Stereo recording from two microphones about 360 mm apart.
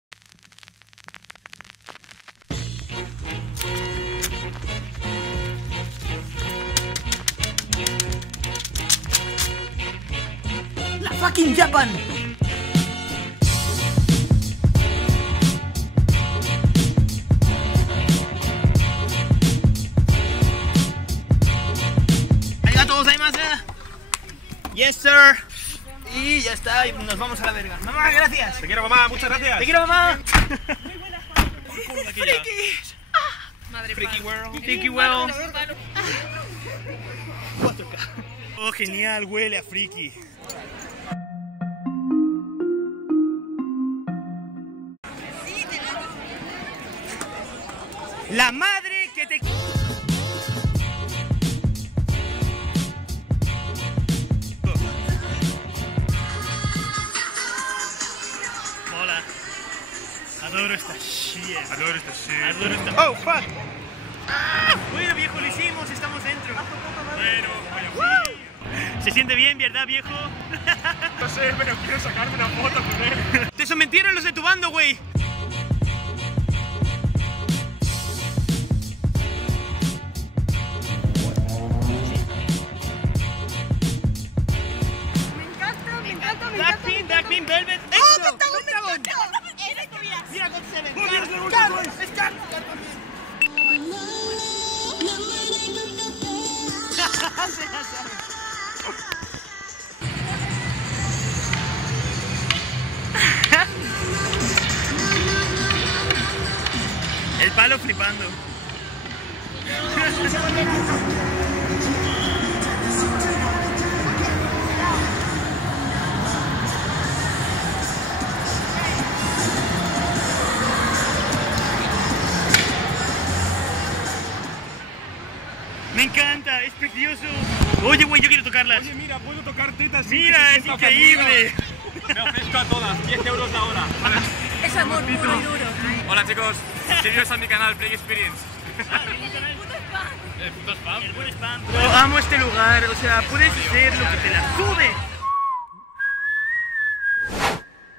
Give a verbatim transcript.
La fucking Japan! Yes, sir. Y ya está, y nos vamos a la verga. Mamá, gracias. Te quiero, mamá, muchas gracias. Te quiero, mamá. Muy buena. Frikis. Madre Freaky World. Freaky World. cuatro K. Oh, genial, huele a friki. La madre que te... Adoro esta shit. Adoro esta shit. Adoro esta... Oh, fuck. Ah, bueno, viejo, lo hicimos. Estamos dentro. Bueno, vaya. Se siente bien, ¿verdad, viejo? No sé, pero quiero sacarme una foto con él. Te sometieron los de tu bando, güey. Me encanta, me encanta, me encanta. Blackpink, Blackpink, Velvet. ¡Oh, Octagon, me encanta! Mira, God Seven. ¡Oh, Dios, le gusta! ¡Está! Se la sabe. El palo flipando. Me encanta, es precioso. Oye, güey, yo quiero tocarlas. Oye, mira, puedo tocar tetas. Mira, es increíble. Me ofrezco a todas, diez euros la hora. Es amor puro y duro. Hola, chicos. Bienvenidos a mi canal, Play Experience. El puto spam. El puto spam. El buen spam. Yo amo este lugar, o sea, puedes hacer lo que te la sube.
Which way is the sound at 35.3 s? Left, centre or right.
Right.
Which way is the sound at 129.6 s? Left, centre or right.
Centre.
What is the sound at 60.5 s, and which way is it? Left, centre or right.
A man's voice, centre.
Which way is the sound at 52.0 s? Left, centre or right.
Centre.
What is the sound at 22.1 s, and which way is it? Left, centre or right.
Music, centre.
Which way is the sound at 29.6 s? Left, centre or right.
Centre.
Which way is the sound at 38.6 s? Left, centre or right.
Centre.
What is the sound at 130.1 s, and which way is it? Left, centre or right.
Speech, centre.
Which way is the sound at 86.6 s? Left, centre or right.
Centre.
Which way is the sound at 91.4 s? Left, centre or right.
Centre.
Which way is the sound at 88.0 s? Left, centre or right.
Right.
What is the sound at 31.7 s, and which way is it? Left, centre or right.
Speech, right.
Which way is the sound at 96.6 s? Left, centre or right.
Centre.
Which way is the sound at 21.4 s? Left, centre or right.
Centre.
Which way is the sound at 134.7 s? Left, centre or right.
Centre.